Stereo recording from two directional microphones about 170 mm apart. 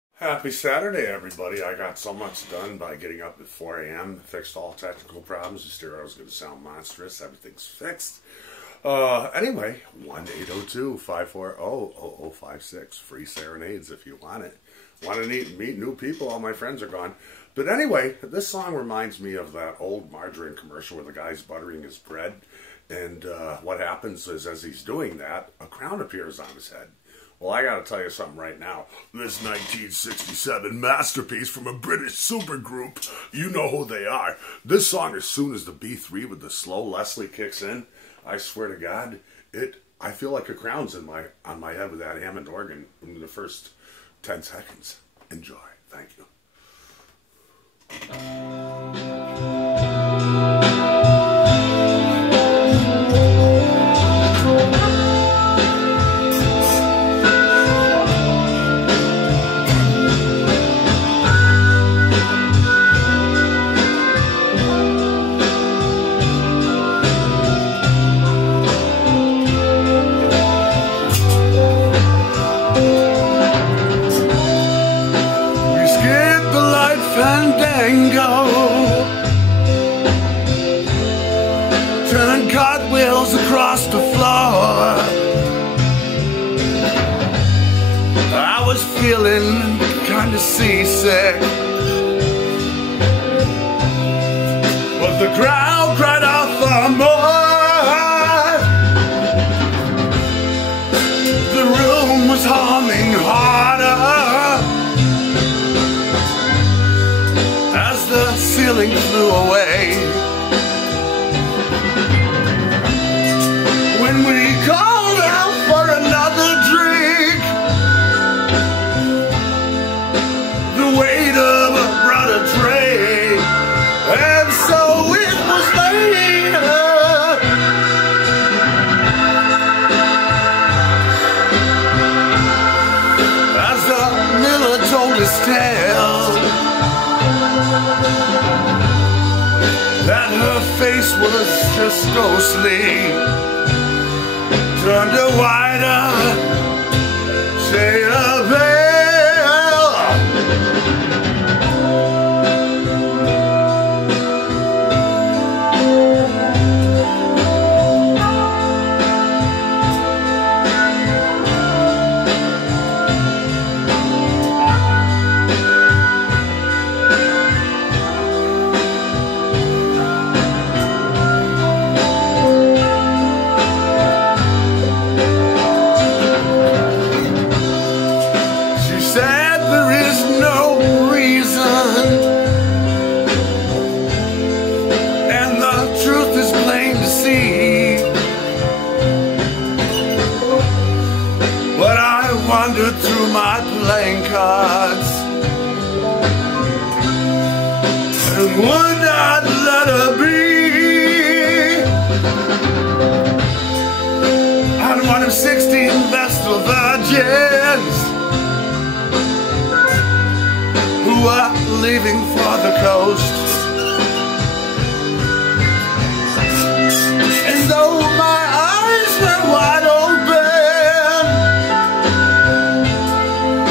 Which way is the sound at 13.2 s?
15° left (ahead or behind).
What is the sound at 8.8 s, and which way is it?
Speech, 10° left (ahead or behind).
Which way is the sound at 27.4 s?
15° left (ahead or behind).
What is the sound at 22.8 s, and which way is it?
Speech, 15° left (ahead or behind).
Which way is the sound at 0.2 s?
10° left (ahead or behind).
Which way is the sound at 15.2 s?
15° left (ahead or behind).